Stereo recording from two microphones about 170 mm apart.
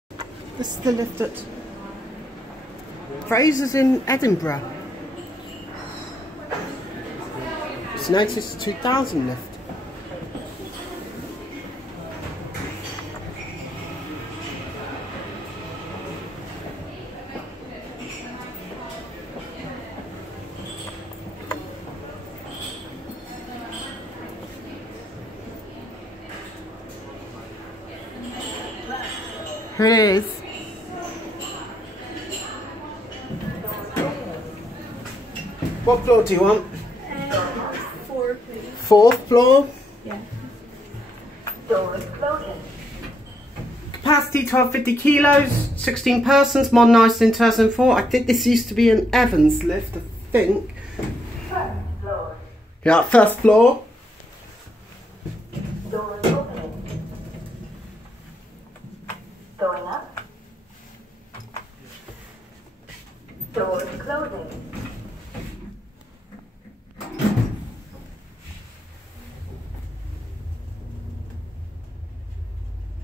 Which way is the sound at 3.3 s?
20° left (ahead or behind).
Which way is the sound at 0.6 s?
20° right (ahead or behind).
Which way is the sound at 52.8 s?
5° left (ahead or behind).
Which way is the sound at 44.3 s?
15° left (ahead or behind).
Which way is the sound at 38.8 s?
20° left (ahead or behind).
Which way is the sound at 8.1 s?
25° left (ahead or behind).